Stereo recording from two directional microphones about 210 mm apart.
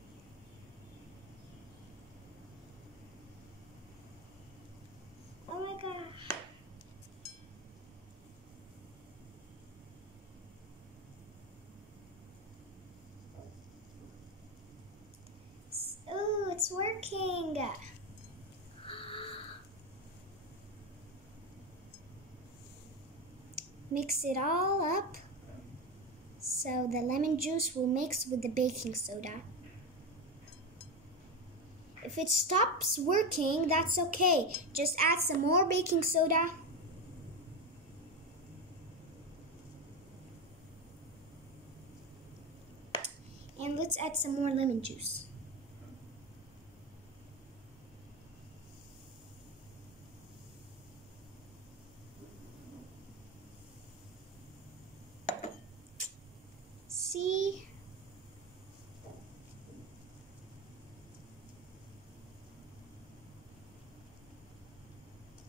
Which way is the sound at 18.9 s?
25° left (ahead or behind).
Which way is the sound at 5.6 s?
25° right (ahead or behind).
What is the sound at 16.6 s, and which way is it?
A woman's voice, 30° right (ahead or behind).